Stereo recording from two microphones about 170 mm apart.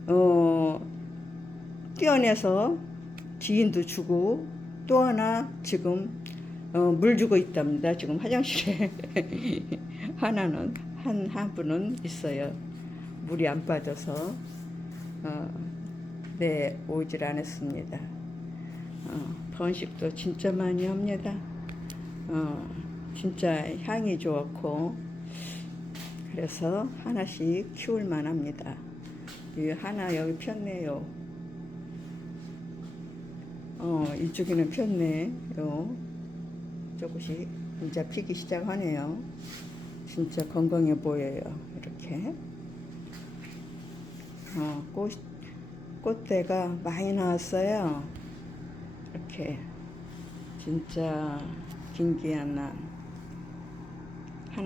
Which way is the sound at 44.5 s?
15° left (ahead or behind).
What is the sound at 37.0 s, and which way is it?
A woman's voice, 15° left (ahead or behind).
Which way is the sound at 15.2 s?
15° left (ahead or behind).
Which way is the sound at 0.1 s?
10° left (ahead or behind).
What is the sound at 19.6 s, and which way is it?
A woman's voice, 10° left (ahead or behind).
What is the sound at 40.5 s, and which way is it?
A woman's voice, 20° left (ahead or behind).